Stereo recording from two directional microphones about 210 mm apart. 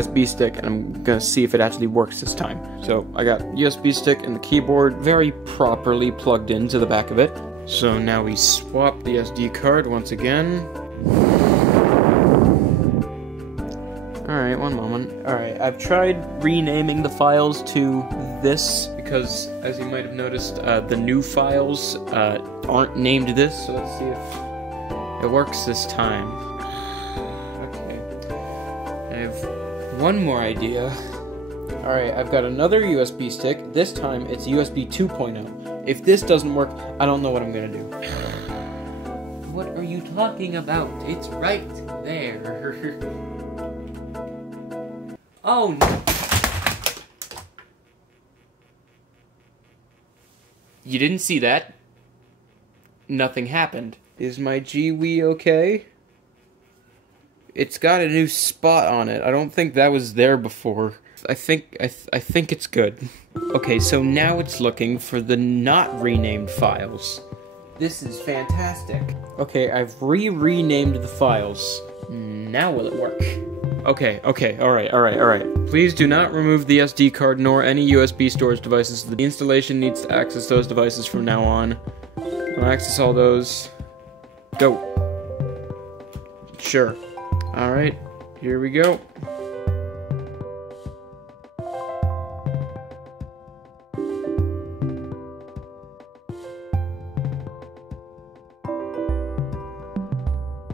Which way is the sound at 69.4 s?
30° right (ahead or behind).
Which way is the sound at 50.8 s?
40° right (ahead or behind).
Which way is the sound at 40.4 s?
55° right (ahead or behind).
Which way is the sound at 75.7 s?
55° right (ahead or behind).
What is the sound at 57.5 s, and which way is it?
Speech, 45° right (ahead or behind).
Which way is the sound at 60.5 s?
35° right (ahead or behind).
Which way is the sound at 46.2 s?
5° right (ahead or behind).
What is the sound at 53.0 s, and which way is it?
Speech, 40° right (ahead or behind).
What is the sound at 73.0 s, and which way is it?
Speech, 45° right (ahead or behind).